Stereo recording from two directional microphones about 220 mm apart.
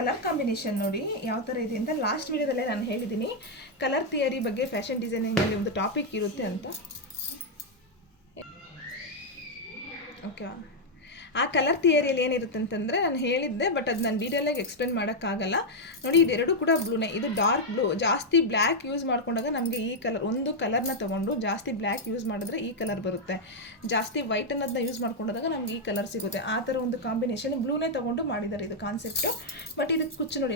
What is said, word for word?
Colour combination ನೋಡಿ ಯಾವ ಥರ ಇದೆ ಅಂತ ಲಾಸ್ಟ್ ವಿಡಿಯೋದಲ್ಲೇ ನಾನು ಹೇಳಿದ್ದೀನಿ. ಕಲರ್ ಥಿಯರಿ ಬಗ್ಗೆ ಫ್ಯಾಷನ್ ಡಿಸೈನಿಂಗಲ್ಲಿ ಒಂದು ಟಾಪಿಕ್ ಇರುತ್ತೆ ಅಂತ. ಓಕೆ, ಆ ಕಲರ್ ಥಿಯರಿಯಲ್ಲಿ ಏನಿರುತ್ತೆ ಅಂತಂದರೆ ನಾನು ಹೇಳಿದ್ದೆ, ಬಟ್ ಅದು ನಾನು ಡೀಟೇಲಾಗಿ ಎಕ್ಸ್ಪ್ಲೇನ್ ಮಾಡೋಕ್ಕಾಗಲ್ಲ. ನೋಡಿ ಇದೆರಡು ಕೂಡ ಬ್ಲೂನೇ. ಇದು ಡಾರ್ಕ್ ಬ್ಲೂ. ಜಾಸ್ತಿ ಬ್ಲ್ಯಾಕ್ ಯೂಸ್ ಮಾಡ್ಕೊಂಡಾಗ ನಮಗೆ ಈ ಕಲರ್, ಒಂದು ಕಲರ್ನ ತೊಗೊಂಡು ಜಾಸ್ತಿ ಬ್ಲ್ಯಾಕ್ ಯೂಸ್ ಮಾಡಿದ್ರೆ ಈ ಕಲರ್ ಬರುತ್ತೆ. ಜಾಸ್ತಿ ವೈಟ್ ಅನ್ನೋದನ್ನ ಯೂಸ್ ಮಾಡ್ಕೊಂಡಾಗ ನಮ್ಗೆ ಈ ಕಲರ್ ಸಿಗುತ್ತೆ. ಆ ಥರ ಒಂದು ಕಾಂಬಿನೇಷನ್ ಬ್ಲೂನೇ ತೊಗೊಂಡು ಮಾಡಿದ್ದಾರೆ ಇದು ಕಾನ್ಸೆಪ್ಟು. ಬಟ್ ಇದಕ್ಕೆ ಕುಚ್ಚು ನೋಡಿ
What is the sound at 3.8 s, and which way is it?
A woman's voice, 50° left (ahead or behind).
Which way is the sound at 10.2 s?
55° left (ahead or behind).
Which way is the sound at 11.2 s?
50° left (ahead or behind).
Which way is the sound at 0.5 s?
45° left (ahead or behind).